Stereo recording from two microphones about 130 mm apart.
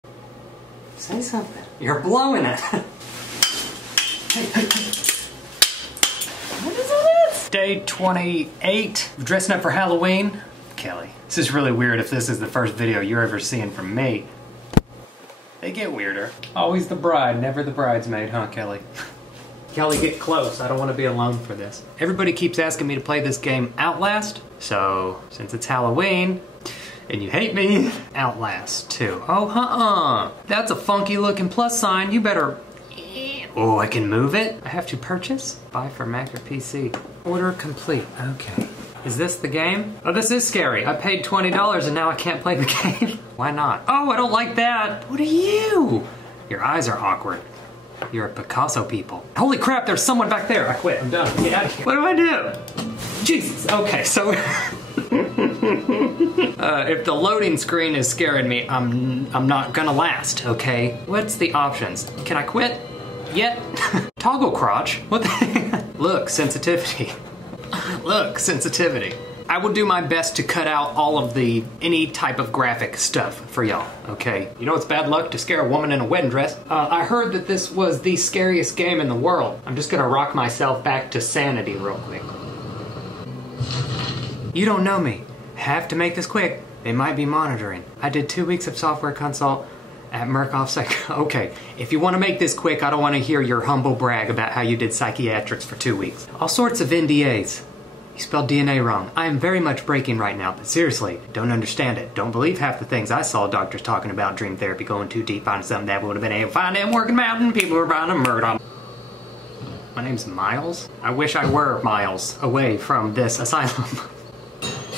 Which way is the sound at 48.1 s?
Centre (ahead or behind).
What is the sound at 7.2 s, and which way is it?
Speech, centre (ahead or behind).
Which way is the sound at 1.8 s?
20° left (ahead or behind).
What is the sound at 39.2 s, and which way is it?
Speech, 10° left (ahead or behind).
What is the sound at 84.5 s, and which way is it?
Speech, 5° left (ahead or behind).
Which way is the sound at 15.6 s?
Centre (ahead or behind).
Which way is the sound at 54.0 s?
Centre (ahead or behind).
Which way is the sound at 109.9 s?
5° left (ahead or behind).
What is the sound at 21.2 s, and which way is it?
Speech, centre (ahead or behind).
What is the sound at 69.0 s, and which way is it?
Speech, centre (ahead or behind).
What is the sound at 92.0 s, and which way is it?
Speech, 5° left (ahead or behind).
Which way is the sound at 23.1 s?
Centre (ahead or behind).